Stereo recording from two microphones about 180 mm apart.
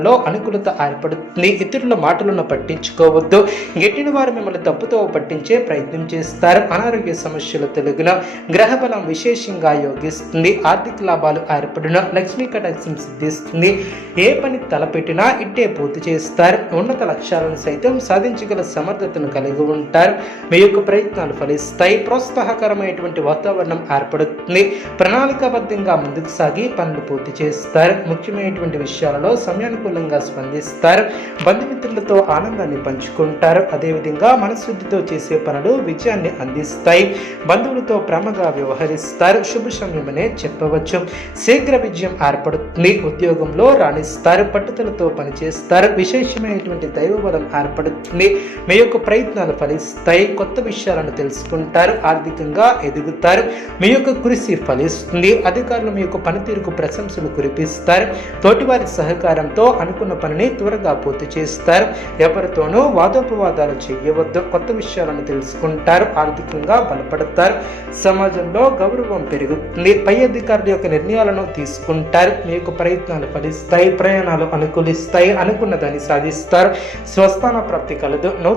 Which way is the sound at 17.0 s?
15° right (ahead or behind).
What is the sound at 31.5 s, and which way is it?
Speech, 5° right (ahead or behind).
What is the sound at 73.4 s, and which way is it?
Speech, 5° left (ahead or behind).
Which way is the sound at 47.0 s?
20° right (ahead or behind).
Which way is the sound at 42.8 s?
5° right (ahead or behind).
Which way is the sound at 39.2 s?
Centre (ahead or behind).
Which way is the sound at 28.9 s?
5° right (ahead or behind).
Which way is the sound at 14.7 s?
Centre (ahead or behind).